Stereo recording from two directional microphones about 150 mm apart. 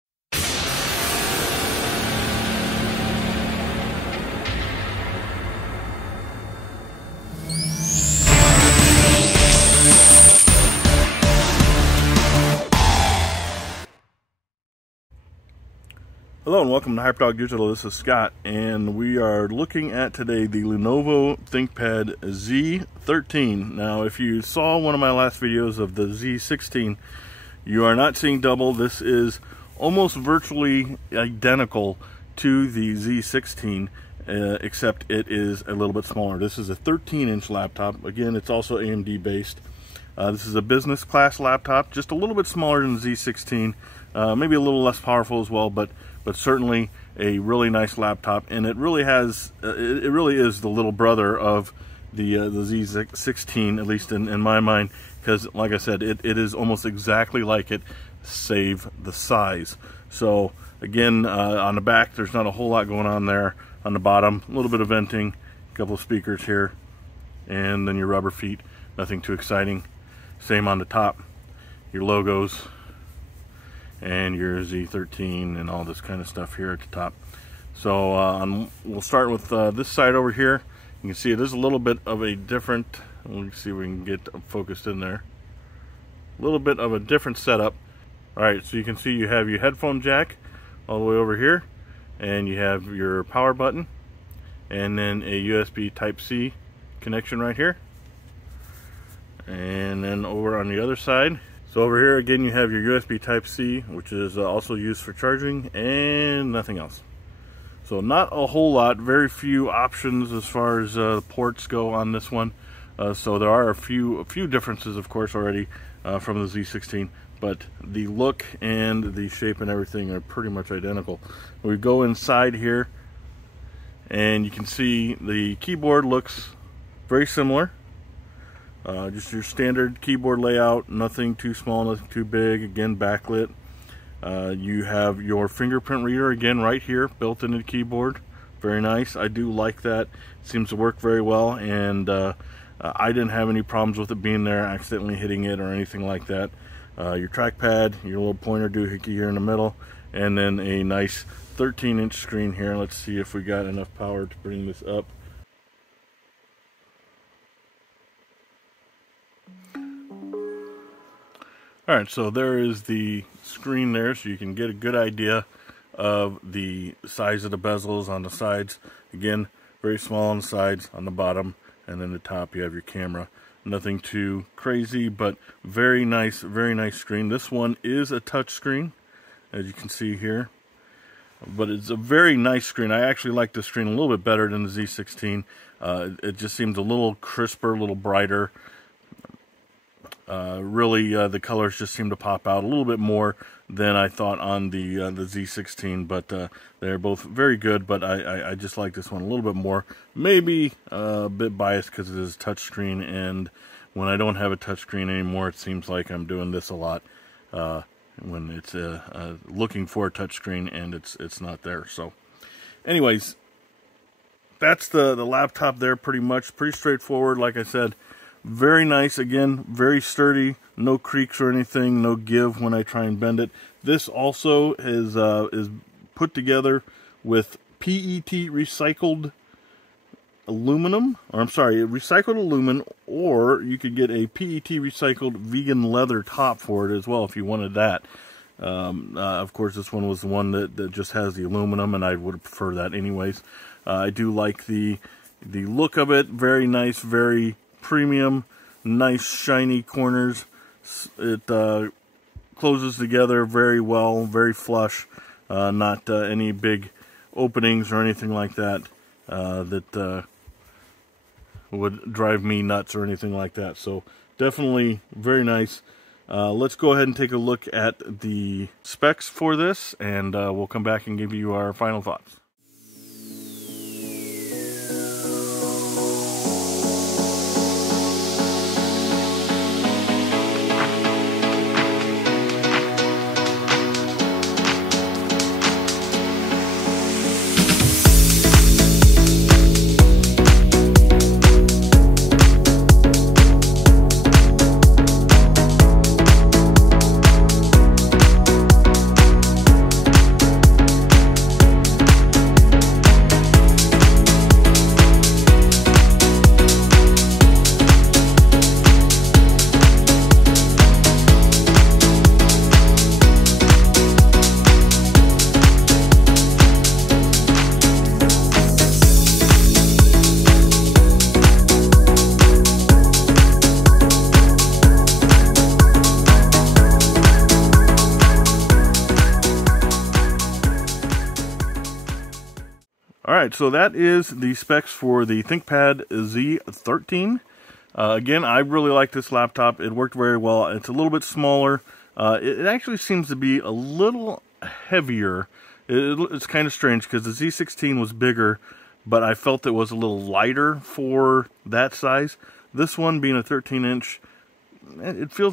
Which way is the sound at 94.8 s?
10° left (ahead or behind).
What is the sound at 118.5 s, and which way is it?
Speech, 15° left (ahead or behind).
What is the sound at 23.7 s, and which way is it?
Speech, 15° left (ahead or behind).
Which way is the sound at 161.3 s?
Centre (ahead or behind).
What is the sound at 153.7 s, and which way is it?
Speech, 45° right (ahead or behind).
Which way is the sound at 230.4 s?
30° left (ahead or behind).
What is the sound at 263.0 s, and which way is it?
Speech, 30° left (ahead or behind).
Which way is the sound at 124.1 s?
10° left (ahead or behind).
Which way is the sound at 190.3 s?
10° left (ahead or behind).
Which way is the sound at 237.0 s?
15° left (ahead or behind).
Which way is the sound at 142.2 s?
10° left (ahead or behind).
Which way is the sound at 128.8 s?
15° left (ahead or behind).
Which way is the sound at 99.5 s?
5° left (ahead or behind).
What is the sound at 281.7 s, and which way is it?
Music, centre (ahead or behind).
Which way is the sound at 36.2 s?
35° left (ahead or behind).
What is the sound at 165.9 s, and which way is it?
Speech, 10° left (ahead or behind).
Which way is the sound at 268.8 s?
Centre (ahead or behind).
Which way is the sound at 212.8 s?
35° left (ahead or behind).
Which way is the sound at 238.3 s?
30° left (ahead or behind).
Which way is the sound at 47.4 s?
15° left (ahead or behind).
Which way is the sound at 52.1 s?
40° left (ahead or behind).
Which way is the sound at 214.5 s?
10° left (ahead or behind).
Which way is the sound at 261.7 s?
10° left (ahead or behind).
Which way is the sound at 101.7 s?
25° left (ahead or behind).